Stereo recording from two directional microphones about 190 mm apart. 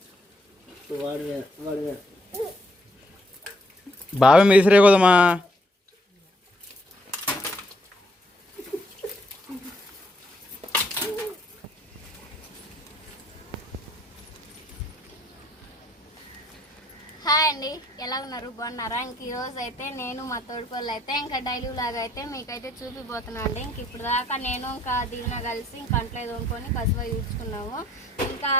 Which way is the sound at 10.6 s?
30° right (ahead or behind).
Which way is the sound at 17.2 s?
20° left (ahead or behind).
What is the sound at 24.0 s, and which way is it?
Speech, 35° left (ahead or behind).